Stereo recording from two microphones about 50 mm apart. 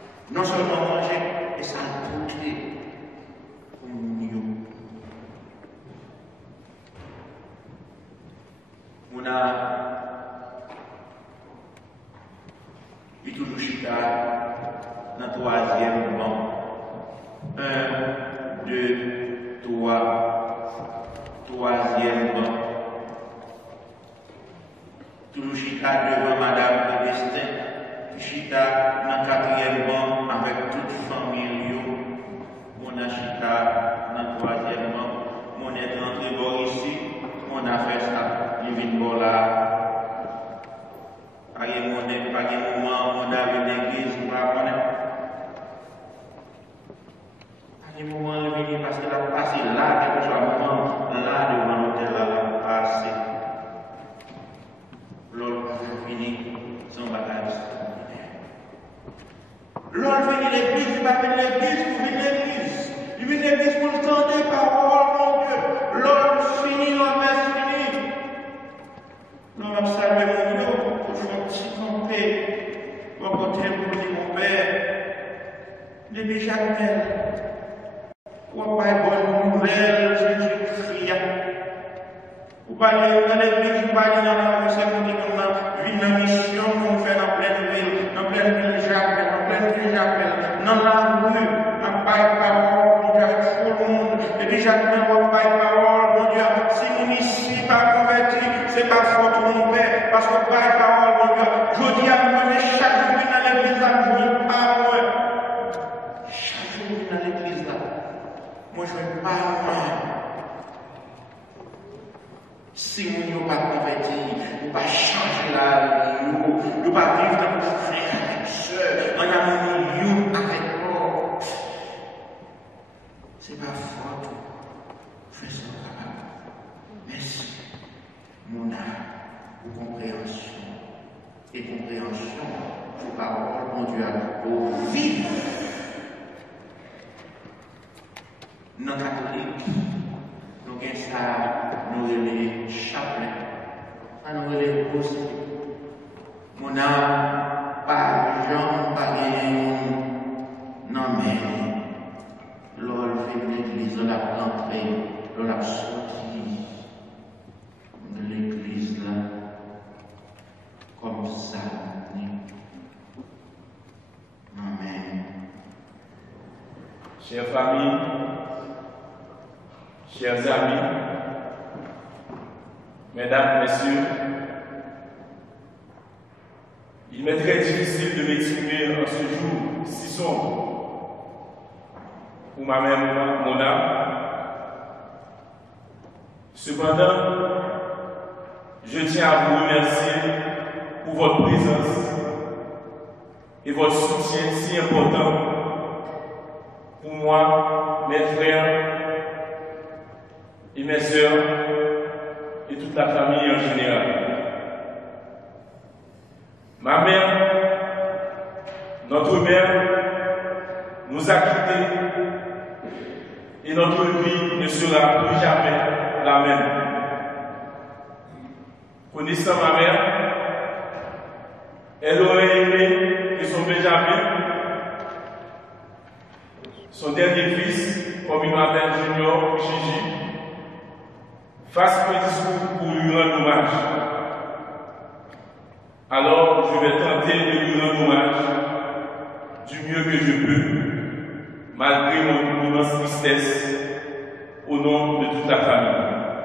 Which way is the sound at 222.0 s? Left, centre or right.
Centre.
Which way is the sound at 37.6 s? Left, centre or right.
Left.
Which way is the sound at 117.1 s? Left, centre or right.
Right.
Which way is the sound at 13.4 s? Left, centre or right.
Left.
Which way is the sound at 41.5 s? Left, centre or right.
Left.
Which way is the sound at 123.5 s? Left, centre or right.
Left.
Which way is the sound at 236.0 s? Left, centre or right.
Centre.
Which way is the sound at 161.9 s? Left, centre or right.
Right.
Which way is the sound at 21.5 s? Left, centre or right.
Left.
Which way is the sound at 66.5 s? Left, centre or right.
Right.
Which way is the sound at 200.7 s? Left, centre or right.
Centre.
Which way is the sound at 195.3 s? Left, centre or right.
Centre.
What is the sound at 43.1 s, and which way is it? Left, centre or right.
Mantra, left.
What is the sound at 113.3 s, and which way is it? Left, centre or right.
A man's voice, left.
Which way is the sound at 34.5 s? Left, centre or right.
Left.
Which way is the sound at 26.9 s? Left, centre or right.
Left.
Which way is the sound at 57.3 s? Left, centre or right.
Left.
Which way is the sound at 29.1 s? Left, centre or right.
Left.